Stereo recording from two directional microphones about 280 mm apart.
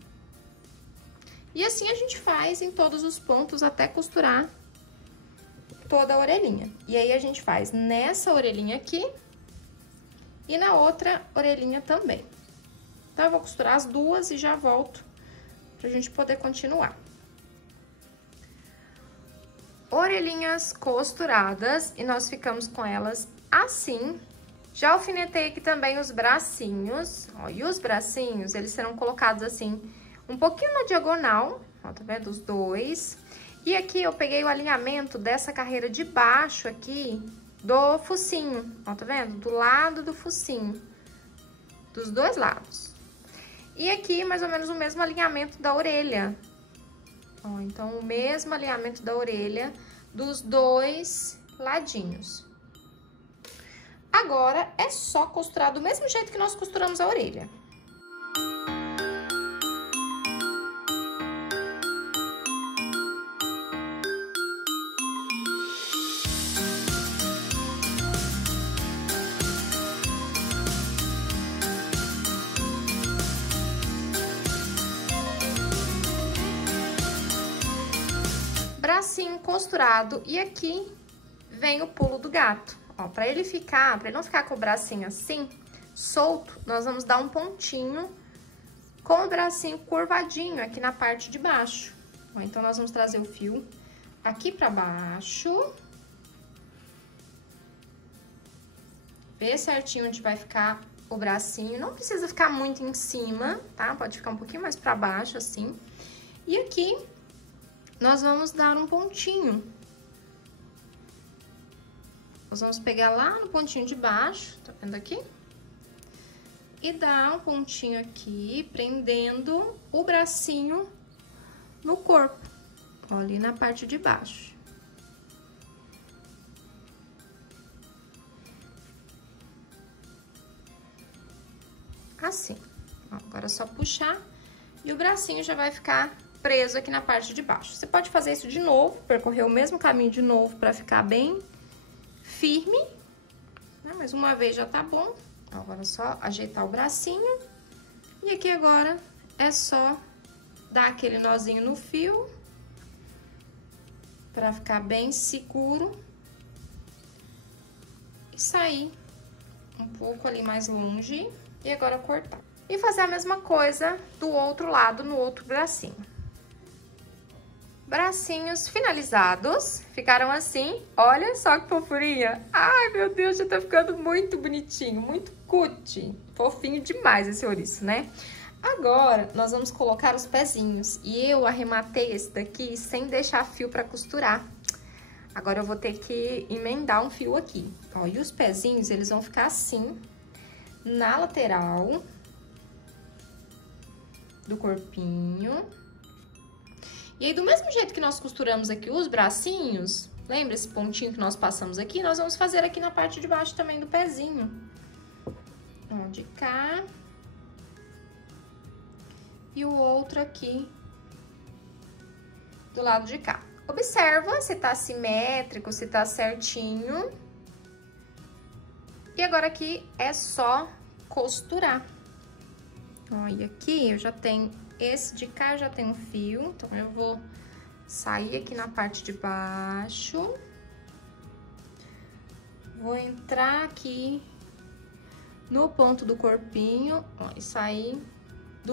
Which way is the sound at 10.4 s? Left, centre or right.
Left.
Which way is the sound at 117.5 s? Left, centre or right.
Left.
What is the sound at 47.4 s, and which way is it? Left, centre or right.
A woman's voice, centre.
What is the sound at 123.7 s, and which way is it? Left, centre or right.
Speech, left.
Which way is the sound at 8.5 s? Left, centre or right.
Centre.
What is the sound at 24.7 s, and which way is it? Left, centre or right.
A woman's voice, centre.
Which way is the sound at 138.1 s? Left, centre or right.
Left.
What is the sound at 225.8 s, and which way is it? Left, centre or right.
A woman's voice, left.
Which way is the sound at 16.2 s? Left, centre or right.
Left.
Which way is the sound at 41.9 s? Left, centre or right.
Centre.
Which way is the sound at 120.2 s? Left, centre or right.
Left.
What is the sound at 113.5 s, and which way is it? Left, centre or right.
A woman's voice, left.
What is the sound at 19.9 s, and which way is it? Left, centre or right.
A woman's voice, centre.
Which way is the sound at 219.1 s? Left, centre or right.
Centre.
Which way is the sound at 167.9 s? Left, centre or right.
Centre.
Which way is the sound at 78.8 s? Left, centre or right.
Centre.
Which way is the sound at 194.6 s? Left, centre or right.
Left.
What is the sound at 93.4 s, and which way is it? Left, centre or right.
Speech, left.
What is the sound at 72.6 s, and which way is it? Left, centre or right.
Music, centre.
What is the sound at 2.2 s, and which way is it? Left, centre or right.
A woman's voice, left.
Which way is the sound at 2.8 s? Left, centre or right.
Left.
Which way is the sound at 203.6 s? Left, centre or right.
Left.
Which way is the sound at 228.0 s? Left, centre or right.
Centre.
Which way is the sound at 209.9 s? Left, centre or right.
Left.